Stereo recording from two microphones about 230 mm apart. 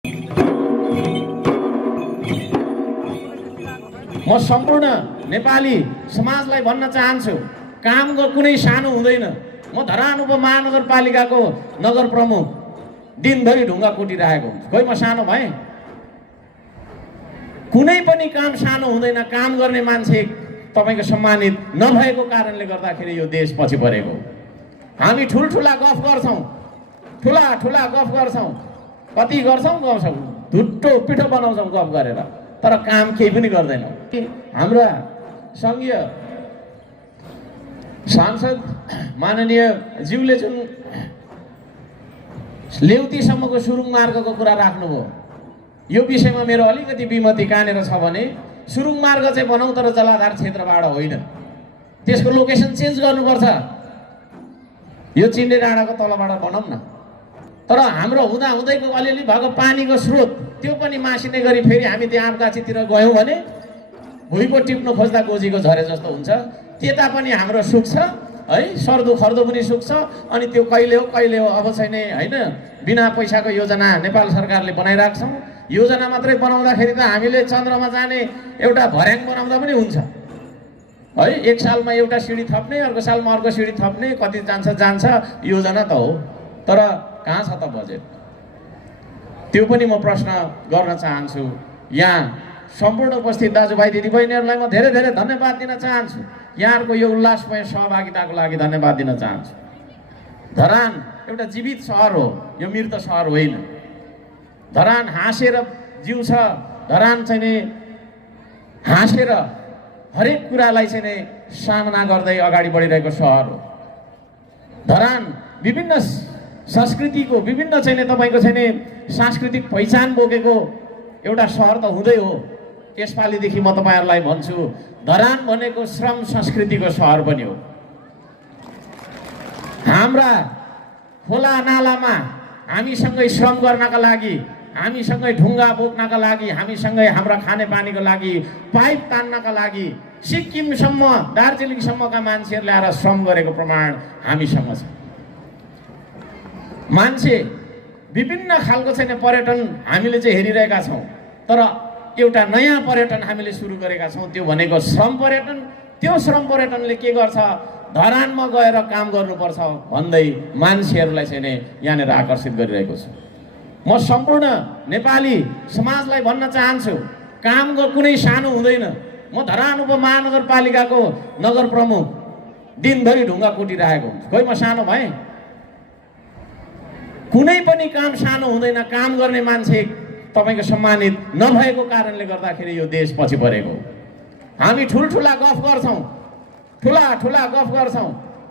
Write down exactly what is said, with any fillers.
म सम्पूर्ण नेपाली समाजलाई भन्न चाहन्छु, कामको कुनै सानो हुँदैन। म धरान उपमहानगरपालिकाको नगर प्रमुख, दिनभरि ढुङ्गा कुटिरहेको हुन्छ। खोइ म सानो भएँ? कुनै पनि काम सानो हुँदैन। काम गर्ने मान्छे तपाईको सम्मानित नभएको कारणले गर्दाखेरि यो देश पछि परेको। हामी ठुलठुला गफ गर्छौँ, ठुला ठुला गफ गर्छौँ, कति गर्छौँ गर्छौँ धुट्टो पिठो बनाउँछौँ गफ गरेर, तर काम केही पनि गर्दैनौँ। हाम्रा सङ्घीय सांसद माननीय ज्यूले जुन लेउतीसम्मको सुरुङ मार्गको कुरा राख्नुभयो, यो विषयमा मेरो अलिकति विमति कहाँनिर छ भने सुरुङ मार्ग चाहिँ बनाऊ तर जलाधार क्षेत्रबाट होइन, त्यसको लोकेसन चेन्ज गर्नुपर्छ। यो चिन्डे डाँडाको तलबाट बनाऊ न। तर हाम्रो हुँदा हुँदैको अलिअलि भएको पानीको स्रोत त्यो पनि मासिने गरी फेरि हामी त्यहाँ आमगाछीतिर गयौँ भने भुइँको टिप्नु खोज्दा गोजीको झरे जस्तो हुन्छ। त्यता पनि हाम्रो सुक्छ है, सर्दो खर्दो पनि सुक्छ। अनि त्यो कहिले हो कहिले हो अब छैन होइन। बिना पैसाको योजना नेपाल सरकारले बनाइरहेको छौँ। योजना मात्रै बनाउँदाखेरि त हामीले चन्द्रमा जाने एउटा भर्याङ बनाउँदा पनि हुन्छ है। एक सालमा एउटा सिडी थप्ने, अर्को सालमा अर्को सिडी थप्ने, कति जान्छ जान्छ योजना त हो, तर कहाँ छ त बजेट? त्यो पनि म प्रश्न गर्न चाहन्छु। यहाँ सम्पूर्ण उपस्थित दाजुभाइ दिदीबहिनीहरूलाई म धेरै धेरै धन्यवाद दिन चाहन्छु। यहाँहरूको यो उल्लासमय सहभागिताको लागि धन्यवाद दिन चाहन्छु। धरान एउटा जीवित सहर हो, यो मृत सहर होइन। धरान हाँसेर जिउँछ। धरान चाहिँ नि हाँसेर हरेक कुरालाई चाहिँ नि सामना गर्दै अगाडि बढिरहेको सहर हो। धरान विभिन्न संस्कृतिको, विभिन्न चाहिँ नि तपाईँको चाहिँ नि सांस्कृतिक पहिचान बोकेको एउटा सहर त हुँदै हो। यसपालिदेखि म तपाईँहरूलाई भन्छु, धरान भनेको श्रम संस्कृतिको सहर पनि हो। हाम्रा खोला नालामा हामीसँगै श्रम गर्नका लागि, हामीसँगै ढुङ्गा बोक्नका लागि, हामीसँगै हाम्रा खानेपानीको लागि, पाइप तान्नका लागि सिक्किमसम्म दार्जिलिङसम्मका मान्छेहरूले आएर श्रम गरेको प्रमाण हामीसँग छ। मान्छे विभिन्न खालको चाहिँ पर्यटन हामीले चाहिँ हेरिरहेका छौँ, तर एउटा नयाँ पर्यटन हामीले सुरु गरेका छौँ, त्यो भनेको श्रम पर्यटन। त्यो श्रम पर्यटनले के गर्छ? धरानमा गएर काम गर्नुपर्छ भन्दै मान्छेहरूलाई चाहिँ नि यहाँनिर आकर्षित गरिरहेको छ। म सम्पूर्ण नेपाली समाजलाई भन्न चाहन्छु, कामको कुनै सानो हुँदैन। म धरान उपमहानगरपालिकाको नगर प्रमुख, दिनभरि ढुङ्गा कुटिरहेको हुन्छ। खोइ म सानो भएँ? कुनै पनि काम सानो हुँदैन। काम गर्ने मान्छे तपाईको सम्मानित नभएको कारणले गर्दाखेरि यो देश पछि परेको। हामी ठुलठुला गफ गर्छौँ, ठुला ठुला गफ गर्छौँ,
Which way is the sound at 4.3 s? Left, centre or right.
Left.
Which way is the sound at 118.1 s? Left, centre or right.
Left.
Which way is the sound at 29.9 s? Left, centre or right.
Left.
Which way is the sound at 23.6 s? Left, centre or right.
Left.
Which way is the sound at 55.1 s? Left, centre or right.
Left.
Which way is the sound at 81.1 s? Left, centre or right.
Left.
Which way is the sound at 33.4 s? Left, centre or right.
Left.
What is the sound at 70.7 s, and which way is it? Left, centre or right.
A man's voice, left.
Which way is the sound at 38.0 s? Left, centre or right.
Left.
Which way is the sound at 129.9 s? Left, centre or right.
Left.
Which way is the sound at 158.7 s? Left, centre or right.
Left.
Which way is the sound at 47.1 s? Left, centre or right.
Left.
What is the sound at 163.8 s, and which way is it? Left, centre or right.
A man's voice, left.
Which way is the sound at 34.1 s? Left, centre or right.
Left.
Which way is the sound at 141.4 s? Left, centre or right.
Left.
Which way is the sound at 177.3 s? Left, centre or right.
Left.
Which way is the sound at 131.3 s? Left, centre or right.
Left.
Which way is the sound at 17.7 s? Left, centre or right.
Left.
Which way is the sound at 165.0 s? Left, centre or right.
Left.